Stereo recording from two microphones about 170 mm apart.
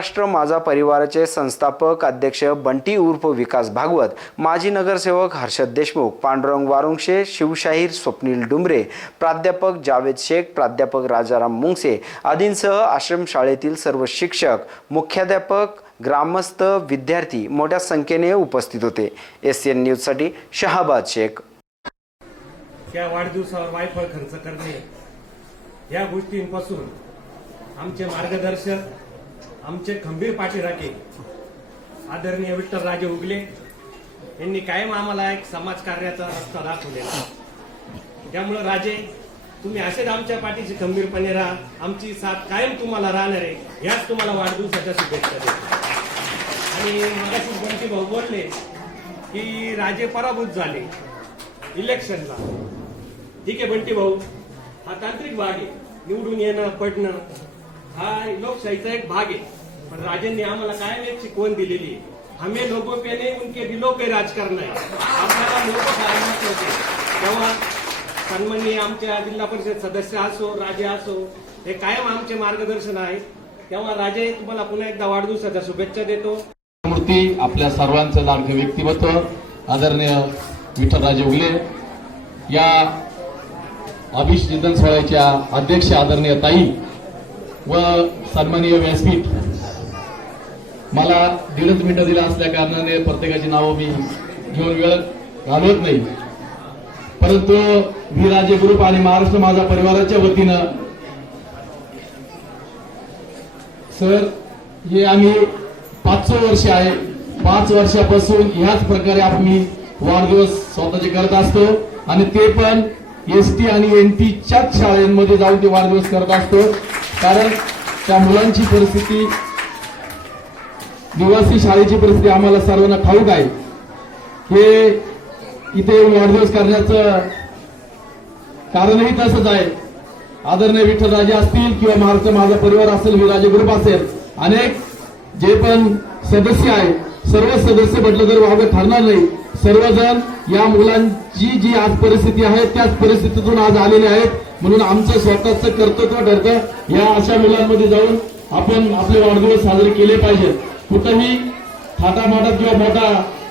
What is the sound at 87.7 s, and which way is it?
Speech, 35° right (ahead or behind).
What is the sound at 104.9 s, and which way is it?
A man's voice, 35° right (ahead or behind).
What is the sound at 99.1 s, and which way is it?
A man's voice, 35° right (ahead or behind).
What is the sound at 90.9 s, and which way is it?
A man's voice, 55° right (ahead or behind).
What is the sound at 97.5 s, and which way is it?
A man's voice, 35° right (ahead or behind).